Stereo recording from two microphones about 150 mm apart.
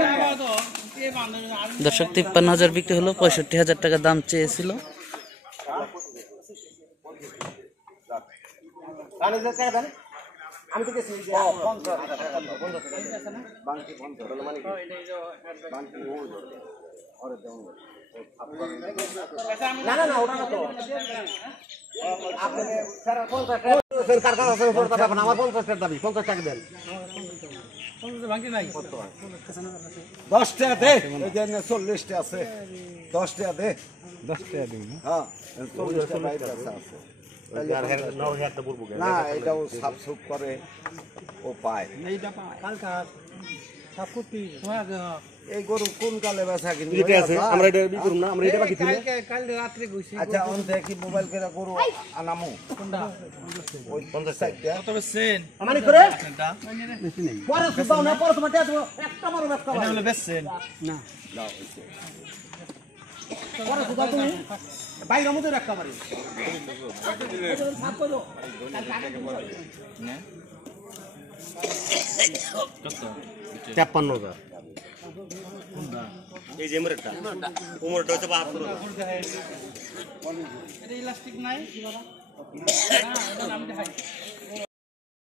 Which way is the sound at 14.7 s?
20° right (ahead or behind).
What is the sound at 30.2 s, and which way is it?
A man's voice, centre (ahead or behind).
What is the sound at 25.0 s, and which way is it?
Speech, 25° right (ahead or behind).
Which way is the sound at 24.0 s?
45° right (ahead or behind).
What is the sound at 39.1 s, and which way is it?
A man's voice, centre (ahead or behind).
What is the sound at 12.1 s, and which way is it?
A man's voice, 20° right (ahead or behind).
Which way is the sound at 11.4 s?
15° right (ahead or behind).